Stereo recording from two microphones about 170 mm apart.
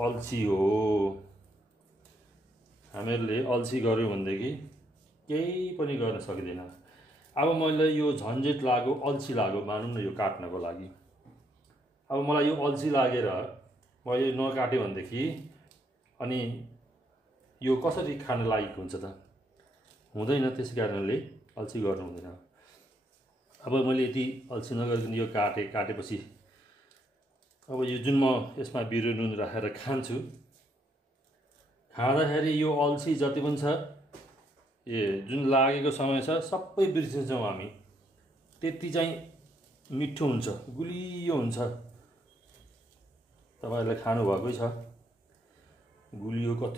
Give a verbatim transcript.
अल्छी हो। हामीहरूले अल्छी गर्यो भनेदेखि केही पनि गर्न सक्दैन। अब मैले यो झन्झट लाग्यो, अल्छी लाग्यो मानौँ न यो काट्नको लागि। अब मलाई यो अल्छी लागेर मैले नकाटेँ भनेदेखि अनि यो कसरी खान लागेको हुन्छ त? हुँदैन। त्यसै कारणले अल्छी गर्नु हुँदैन। अब मैले यति अल्छी नगरिकन यो काटेँ। काटेपछि अब यो जुन म यसमा बिरो नुन राखेर खान्छु, खाँदाखेरि यो अल्छी जति पनि छ, ए जुन लागेको समय छ सबै बिर्सिन्छौँ हामी। त्यति चाहिँ मिठो हुन्छ, गुलियो हुन्छ। तपाईँहरूले खानुभएकै छ गुलियो कति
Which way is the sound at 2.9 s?
30° left (ahead or behind).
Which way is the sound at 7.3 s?
30° left (ahead or behind).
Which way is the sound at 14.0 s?
15° left (ahead or behind).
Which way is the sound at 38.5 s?
35° left (ahead or behind).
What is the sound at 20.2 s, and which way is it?
Speech, 25° left (ahead or behind).